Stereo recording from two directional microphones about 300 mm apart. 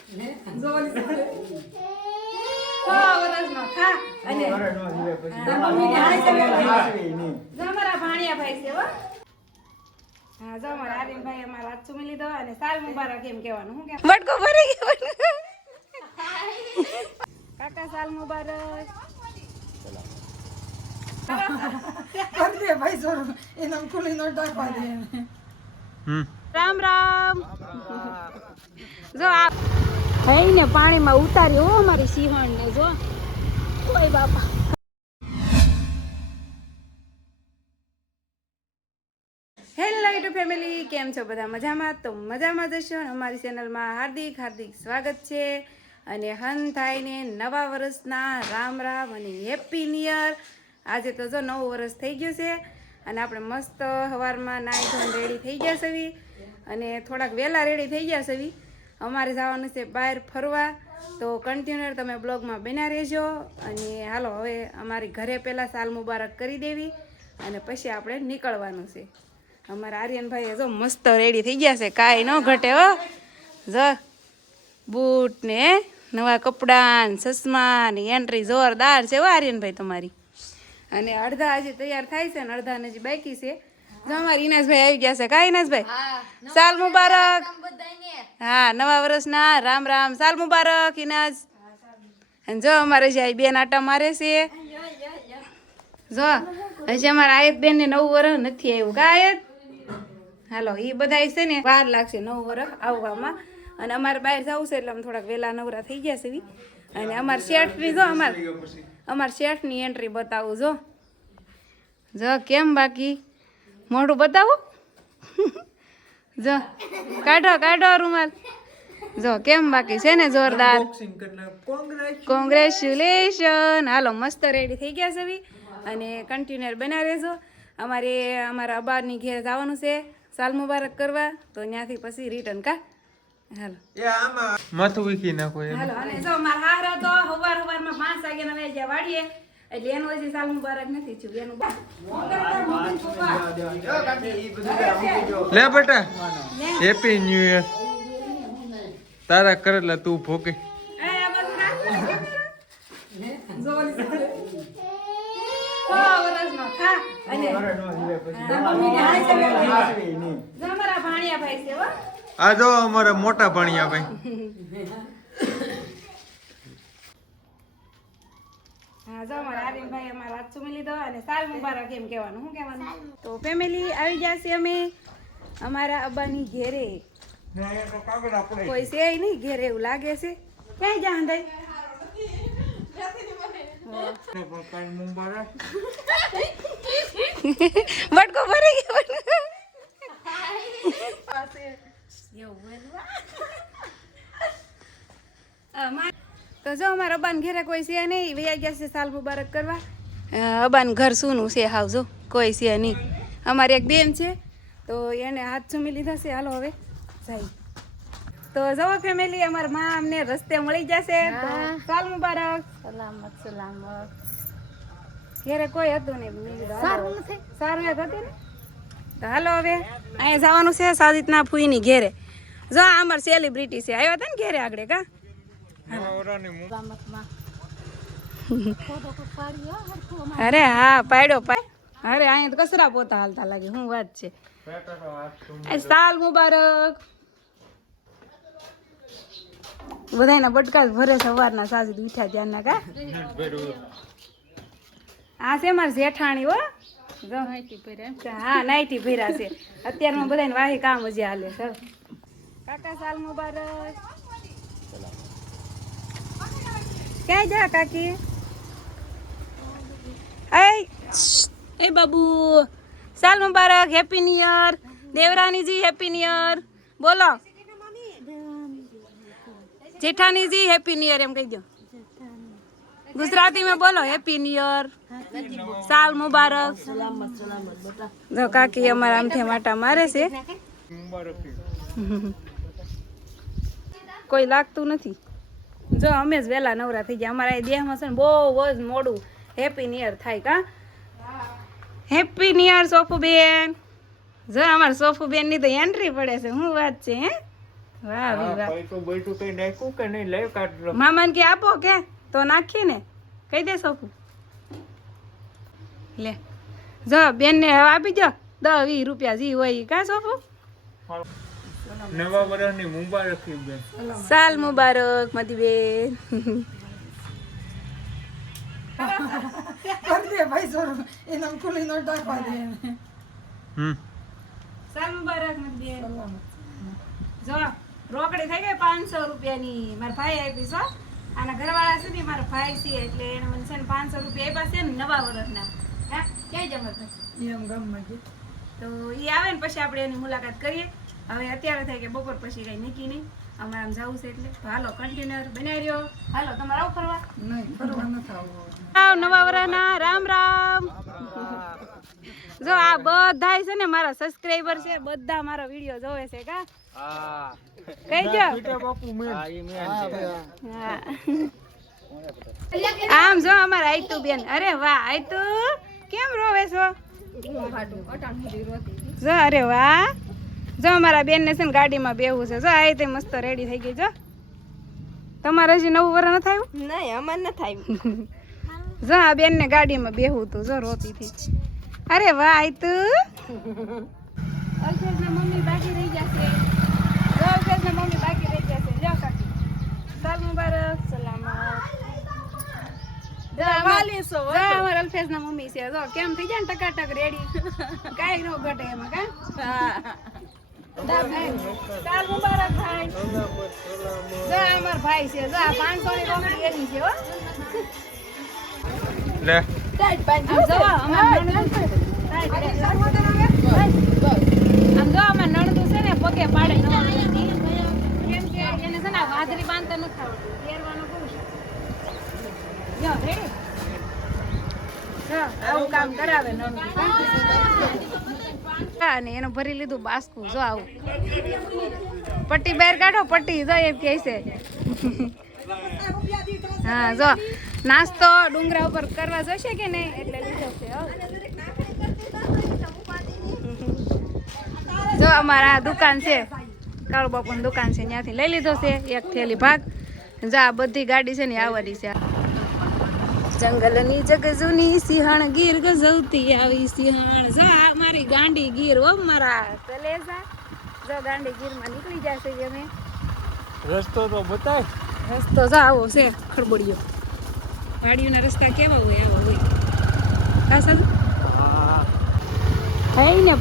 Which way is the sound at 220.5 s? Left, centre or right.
Centre.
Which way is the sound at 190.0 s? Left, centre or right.
Centre.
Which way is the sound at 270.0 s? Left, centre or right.
Centre.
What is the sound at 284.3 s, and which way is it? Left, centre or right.
Speech, centre.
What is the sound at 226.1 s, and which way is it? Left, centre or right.
Speech, right.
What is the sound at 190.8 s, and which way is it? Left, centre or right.
Goat, centre.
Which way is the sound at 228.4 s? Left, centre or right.
Centre.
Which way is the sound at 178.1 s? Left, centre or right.
Left.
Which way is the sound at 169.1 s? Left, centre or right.
Centre.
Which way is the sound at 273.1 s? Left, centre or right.
Centre.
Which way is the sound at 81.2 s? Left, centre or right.
Centre.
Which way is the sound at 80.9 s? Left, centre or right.
Left.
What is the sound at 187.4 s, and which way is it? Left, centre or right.
A woman's voice, centre.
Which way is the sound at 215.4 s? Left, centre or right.
Centre.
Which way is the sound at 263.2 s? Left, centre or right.
Centre.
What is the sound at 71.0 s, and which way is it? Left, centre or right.
Speech, centre.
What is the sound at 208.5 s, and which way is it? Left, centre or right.
Speech, centre.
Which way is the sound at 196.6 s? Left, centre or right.
Centre.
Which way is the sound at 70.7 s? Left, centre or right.
Left.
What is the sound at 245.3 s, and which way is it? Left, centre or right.
A woman's voice, centre.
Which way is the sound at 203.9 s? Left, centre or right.
Left.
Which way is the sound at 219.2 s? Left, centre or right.
Centre.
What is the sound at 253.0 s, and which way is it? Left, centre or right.
A woman's voice, centre.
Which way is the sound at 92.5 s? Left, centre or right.
Centre.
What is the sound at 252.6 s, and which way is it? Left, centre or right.
Speech, centre.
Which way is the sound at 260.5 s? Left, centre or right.
Centre.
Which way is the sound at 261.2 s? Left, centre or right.
Centre.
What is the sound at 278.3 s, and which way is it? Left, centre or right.
Speech, centre.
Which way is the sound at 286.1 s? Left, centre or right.
Centre.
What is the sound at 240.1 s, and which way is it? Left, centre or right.
Speech, centre.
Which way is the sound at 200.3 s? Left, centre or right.
Centre.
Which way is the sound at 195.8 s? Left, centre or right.
Right.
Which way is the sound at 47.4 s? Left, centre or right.
Centre.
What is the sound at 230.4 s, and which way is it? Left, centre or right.
A woman's voice, centre.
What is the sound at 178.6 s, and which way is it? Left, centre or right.
A woman's voice, centre.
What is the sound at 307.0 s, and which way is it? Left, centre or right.
Speech, centre.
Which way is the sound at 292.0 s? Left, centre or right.
Centre.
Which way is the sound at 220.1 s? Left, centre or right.
Centre.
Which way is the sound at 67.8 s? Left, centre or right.
Centre.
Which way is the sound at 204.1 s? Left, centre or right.
Centre.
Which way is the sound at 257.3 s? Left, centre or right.
Centre.